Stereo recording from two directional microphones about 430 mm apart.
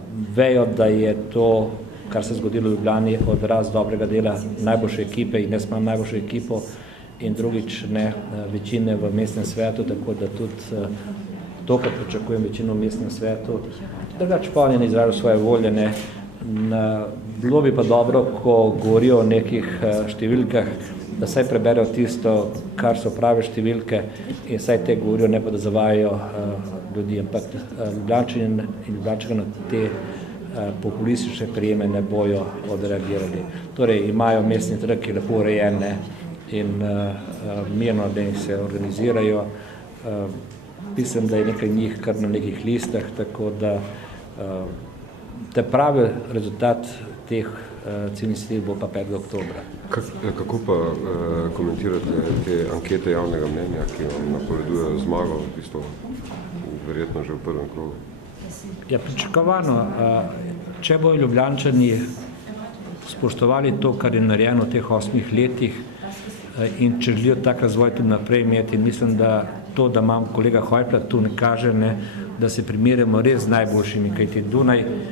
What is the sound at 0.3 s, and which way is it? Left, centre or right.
A man's voice, centre.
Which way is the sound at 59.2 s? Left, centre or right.
Left.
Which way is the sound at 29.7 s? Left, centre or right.
Centre.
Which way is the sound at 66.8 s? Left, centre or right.
Left.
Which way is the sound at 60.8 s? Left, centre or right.
Left.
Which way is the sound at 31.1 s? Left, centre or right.
Centre.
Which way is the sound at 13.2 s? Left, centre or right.
Centre.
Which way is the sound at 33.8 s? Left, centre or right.
Centre.